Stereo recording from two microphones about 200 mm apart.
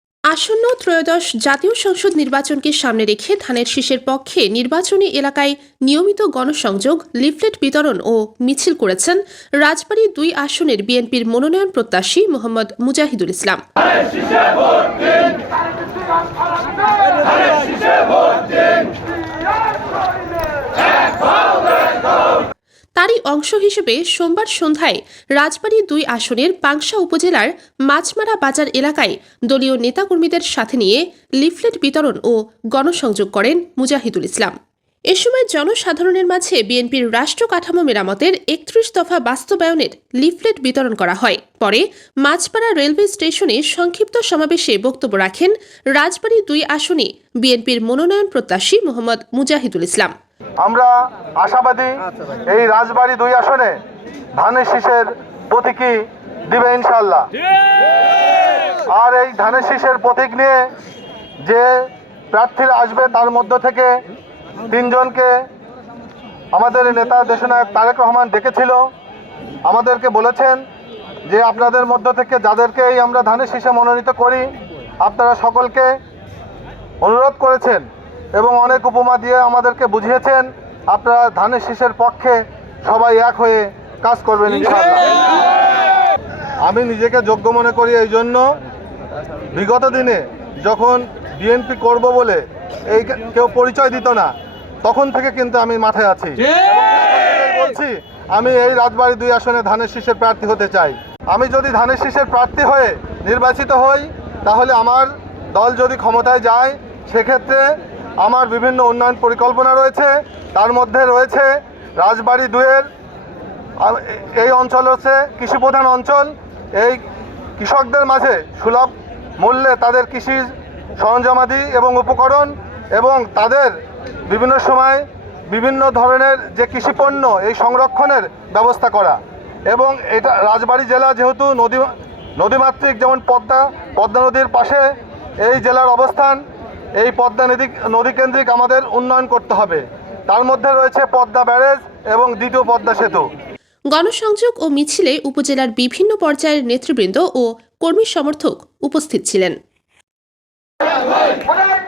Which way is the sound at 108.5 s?
25° right (ahead or behind).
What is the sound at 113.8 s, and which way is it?
A man's voice, 20° right (ahead or behind).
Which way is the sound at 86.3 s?
15° right (ahead or behind).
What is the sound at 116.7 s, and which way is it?
A man's voice, 15° right (ahead or behind).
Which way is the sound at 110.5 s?
20° right (ahead or behind).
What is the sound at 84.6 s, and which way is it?
Speech, 35° right (ahead or behind).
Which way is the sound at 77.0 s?
25° right (ahead or behind).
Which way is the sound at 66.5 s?
15° right (ahead or behind).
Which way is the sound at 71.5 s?
20° right (ahead or behind).